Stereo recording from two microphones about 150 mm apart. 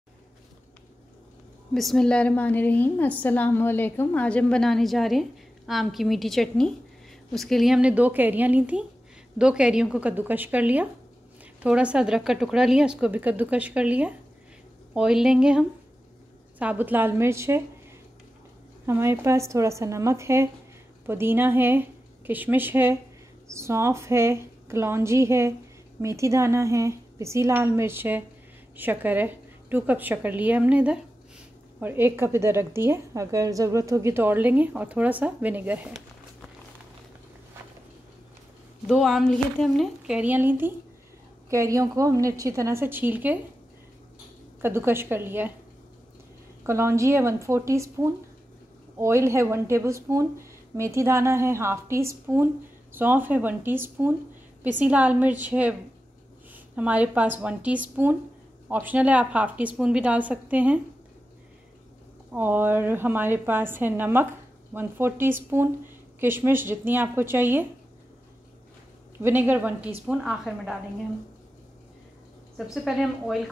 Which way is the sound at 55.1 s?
10° right (ahead or behind).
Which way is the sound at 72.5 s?
Centre (ahead or behind).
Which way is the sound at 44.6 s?
15° right (ahead or behind).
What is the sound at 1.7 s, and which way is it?
A woman's voice, centre (ahead or behind).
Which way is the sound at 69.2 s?
15° right (ahead or behind).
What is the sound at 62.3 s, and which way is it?
Speech, 15° right (ahead or behind).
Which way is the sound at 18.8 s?
20° right (ahead or behind).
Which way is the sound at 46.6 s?
20° right (ahead or behind).